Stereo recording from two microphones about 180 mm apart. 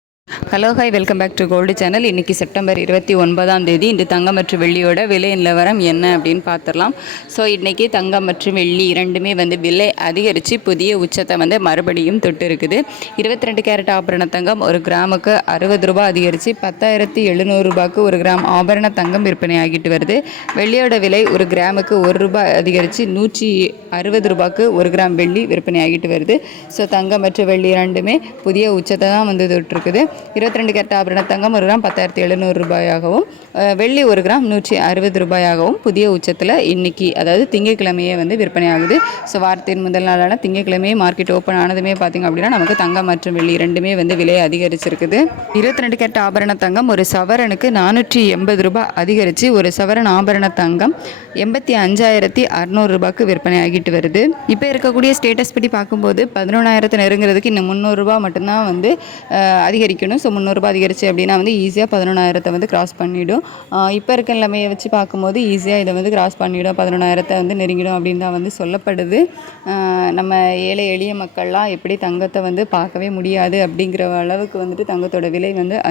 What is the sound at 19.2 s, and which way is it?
A man's voice, 65° left (ahead or behind).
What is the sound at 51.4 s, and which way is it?
Speech, 65° left (ahead or behind).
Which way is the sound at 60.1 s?
45° left (ahead or behind).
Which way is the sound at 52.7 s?
45° left (ahead or behind).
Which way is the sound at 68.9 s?
55° left (ahead or behind).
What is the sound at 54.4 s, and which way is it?
Speech, 70° left (ahead or behind).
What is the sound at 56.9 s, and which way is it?
Speech, 60° left (ahead or behind).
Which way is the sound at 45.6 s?
70° left (ahead or behind).